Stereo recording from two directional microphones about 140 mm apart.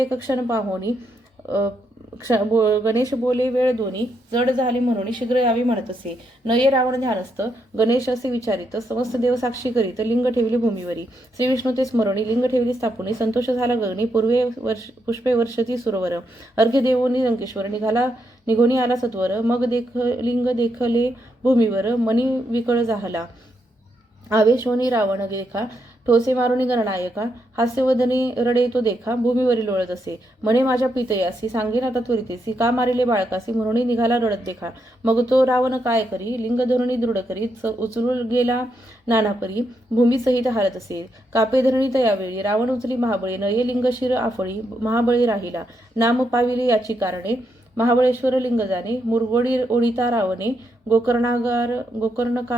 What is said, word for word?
एक क्षण पाहुणी क्ष बो गणेश बोले वेळ दोन्ही जड झाली म्हणून शीघ्र यावी म्हणत असे. नये रावण ध्यानस्थ गणेश असे विचारित समस्त देव साक्षी करीत लिंग ठेवली भूमीवरी. श्री विष्णू ते स्मरणी लिंग ठेवली स्थापुनी संतोष झाला गगनी पूर्वे वर्ष पुष्पे वर्षती सुरवर. अर्घ्य देवोनी लंकेश्वर निघाला निघोनी आला सत्वर. मग देख लिंग देखले भूमीवर मनी विकळ जाहला. आवेशोनी रावण देखा ठोसे मारुनी गणनायका. हास्यवदनी रडे तो देखा भूमीवरी लोळत असे. म्हणे माझ्या पितयासी सांगेन आता त्वरितेसी का मारिले बाळकासी म्हणून निघाला रडत देखा. मग तो रावण काय करी लिंग धरुणी दृढ करीत उचलून गेला नानापरी भूमी सहित हालत असे. कापे धरणी तयावेळी रावण उचली महाबळी नये लिंग शिर आफळी महाबळी राहिला. नाम पाविले याची कारणे महाबळेश्वर लिंग जाणे. मुरगोडी ओढिता रावणे गोकर्णागार गोकर्णकार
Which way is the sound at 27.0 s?
20° right (ahead or behind).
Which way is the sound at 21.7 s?
15° right (ahead or behind).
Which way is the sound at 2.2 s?
20° right (ahead or behind).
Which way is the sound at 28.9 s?
15° right (ahead or behind).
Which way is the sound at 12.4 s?
20° right (ahead or behind).